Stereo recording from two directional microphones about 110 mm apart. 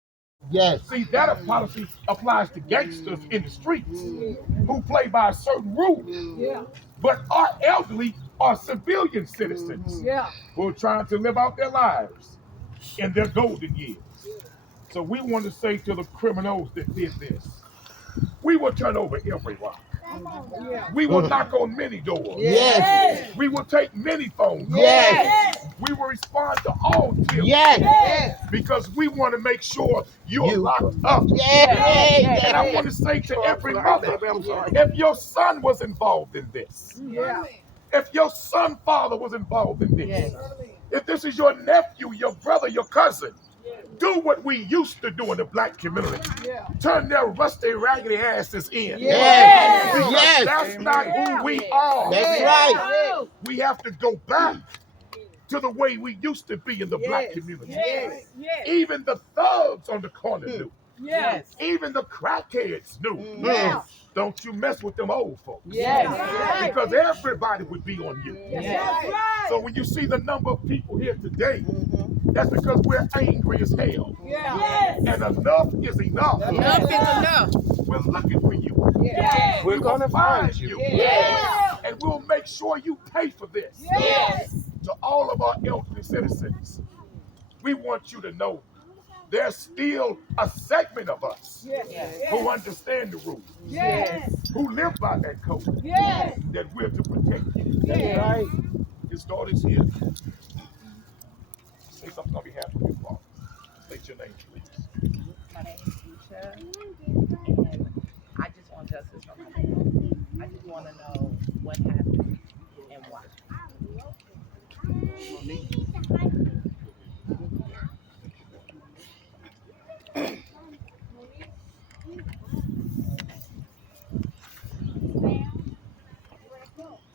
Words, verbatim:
Yes. See, that policy applies to gangsters in the streets who play by a certain rule. Yeah. But our elderly are civilian citizens yeah. who are trying to live out their lives in their golden years. So we want to say to the criminals that did this, we will turn over every rock. Yeah. We will knock on many doors. Yes. We will take many phones. Yes. We will respond to all tips. Yes. Because we want to make sure you're you. locked up. Yes. And I want to say to every mother, if your son was involved in this, yeah. if your son father was involved in this, yes. if this is your nephew, your brother, your cousin, do what we used to do in the black community. Yeah. Turn their rusty, raggedy asses in. Yes. Because yes. that's Amen. not who we are. That's right. We have to go back to the way we used to be in the yes. black community. Yes. Yes. Even the thugs on the corner knew. Yes. Even the crackheads knew. Yes. Don't you mess with them old folks. Yes. Because everybody would be on you. Yes. So when you see the number of people here today, mm-hmm. that's because we're angry as hell. Yes. And enough is enough. Enough is enough. We're looking for you. Yes. We're, we're going to find you. Yes. Yes. And we'll make sure you pay for this. Yes. To all of our elderly citizens, we want you to know there's still a segment of us yes. who understand the rules, yes. who live by that code, yes. that we're to protect you. Yes. Right. His daughter's here. Say something on behalf of your father. State your name, please. My name is Keisha, and I just want justice for my dad. I just want to know what happened and why.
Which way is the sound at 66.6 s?
20° left (ahead or behind).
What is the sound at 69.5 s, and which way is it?
Speech, 25° left (ahead or behind).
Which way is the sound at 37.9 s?
25° left (ahead or behind).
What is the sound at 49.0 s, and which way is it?
Speech, centre (ahead or behind).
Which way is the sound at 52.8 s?
Centre (ahead or behind).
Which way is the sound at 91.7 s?
35° left (ahead or behind).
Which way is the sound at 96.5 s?
40° left (ahead or behind).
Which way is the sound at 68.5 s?
10° left (ahead or behind).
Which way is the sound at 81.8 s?
30° left (ahead or behind).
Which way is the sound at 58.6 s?
40° left (ahead or behind).